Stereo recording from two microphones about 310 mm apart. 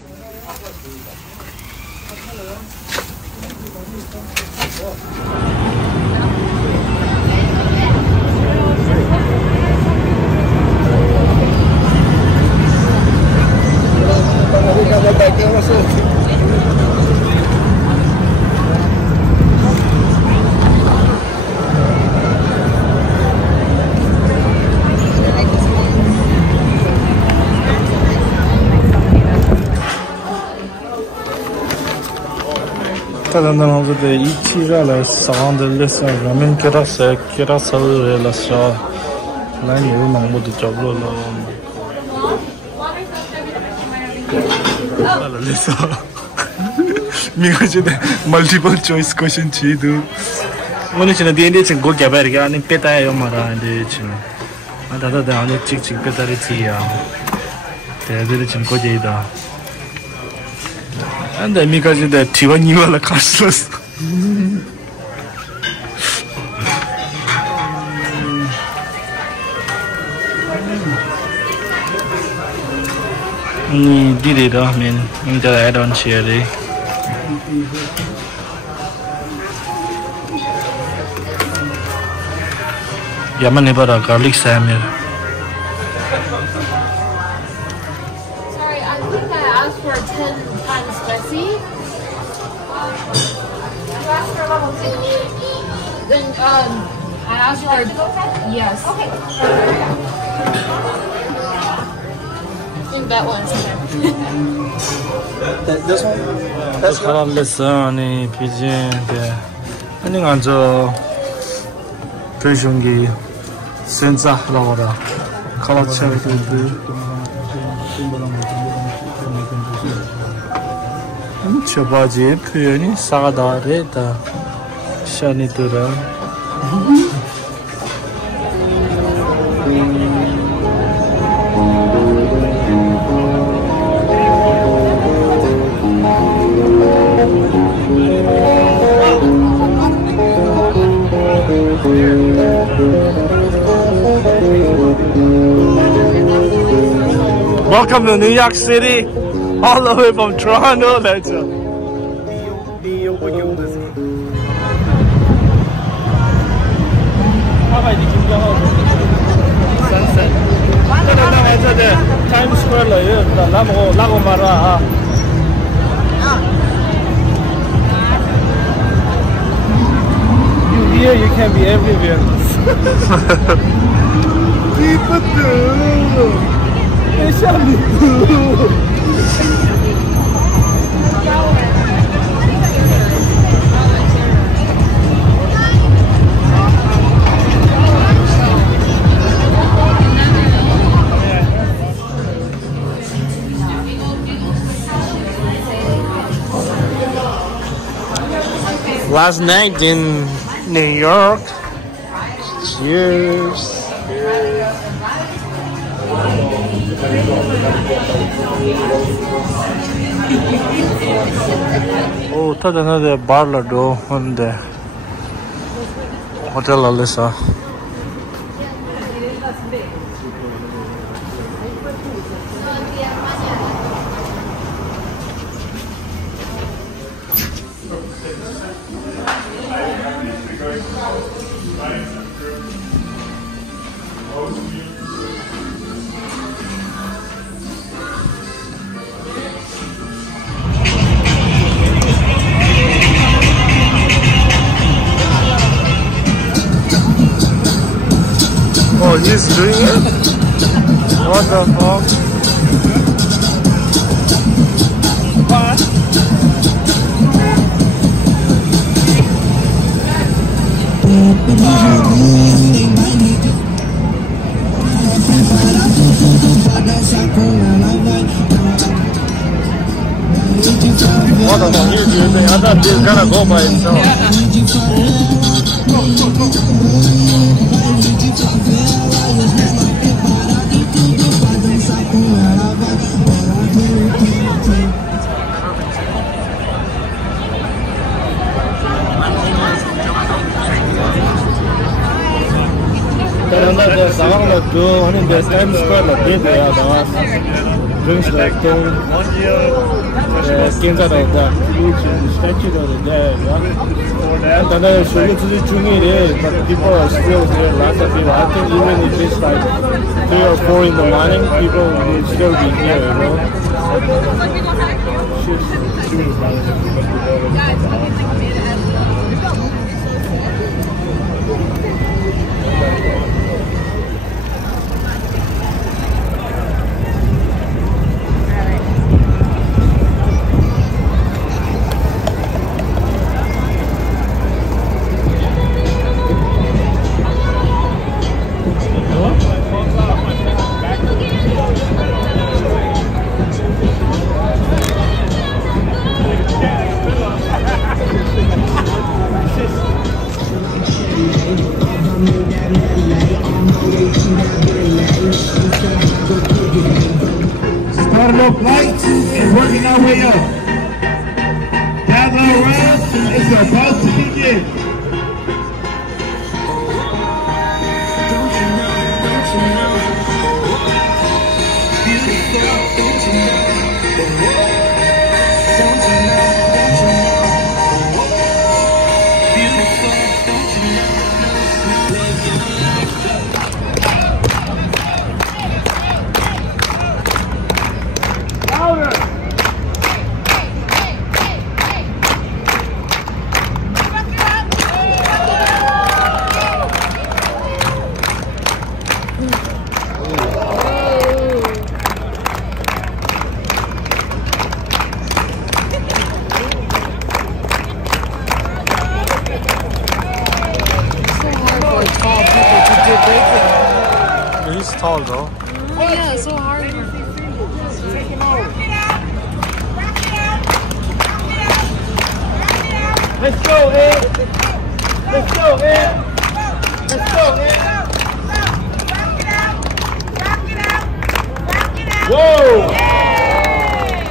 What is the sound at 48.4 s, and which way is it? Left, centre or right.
Speech, centre.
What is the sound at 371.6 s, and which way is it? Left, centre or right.
Music, left.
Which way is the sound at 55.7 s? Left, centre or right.
Centre.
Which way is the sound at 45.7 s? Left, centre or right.
Centre.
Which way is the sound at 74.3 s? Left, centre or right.
Centre.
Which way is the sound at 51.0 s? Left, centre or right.
Centre.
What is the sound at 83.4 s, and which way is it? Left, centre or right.
A man's voice, centre.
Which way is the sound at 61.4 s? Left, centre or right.
Centre.